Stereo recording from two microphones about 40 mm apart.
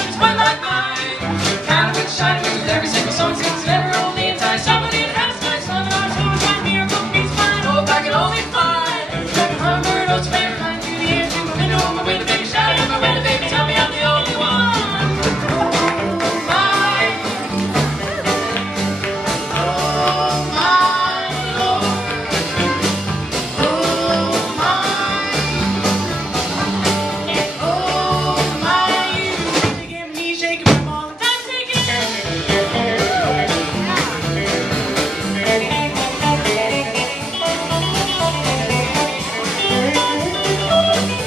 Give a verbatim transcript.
When I find kind of excited with every single song since never on the entire summer it has my son and our toes my miracle piece fine. Oh, if I could only find like a hundred notes fair line through the air through my window, my window, baby, shout out my window, baby, tell me I'm the only one.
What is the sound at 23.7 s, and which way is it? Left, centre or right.
Music, centre.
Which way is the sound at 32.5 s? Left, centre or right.
Centre.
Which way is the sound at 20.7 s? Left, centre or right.
Centre.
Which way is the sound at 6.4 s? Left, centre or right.
Centre.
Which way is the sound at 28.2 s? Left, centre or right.
Centre.